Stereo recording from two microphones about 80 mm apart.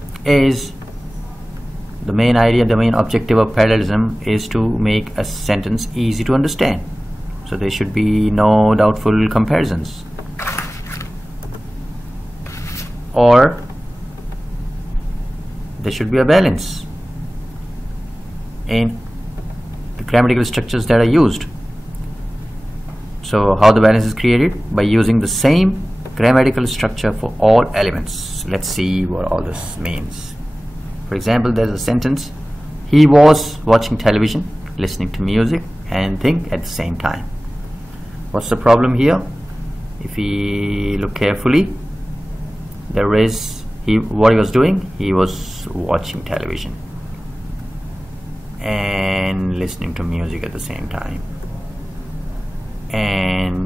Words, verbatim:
is the main idea, the main objective of parallelism is to make a sentence easy to understand. So there should be no doubtful comparisons. Or there should be a balance in the grammatical structures that are used. So how the balance is created? By using the same grammatical structure for all elements. Let's see what all this means. For example, there's a sentence: he was watching television, listening to music and think at the same time. What's the problem here? If we look carefully, there is he what he was doing, he was watching television and listening to music at the same time, and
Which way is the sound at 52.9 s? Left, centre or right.
Centre.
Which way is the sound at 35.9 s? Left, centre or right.
Centre.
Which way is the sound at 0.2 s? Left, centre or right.
Centre.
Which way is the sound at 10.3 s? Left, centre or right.
Left.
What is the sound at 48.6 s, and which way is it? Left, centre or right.
Speech, centre.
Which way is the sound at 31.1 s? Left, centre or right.
Centre.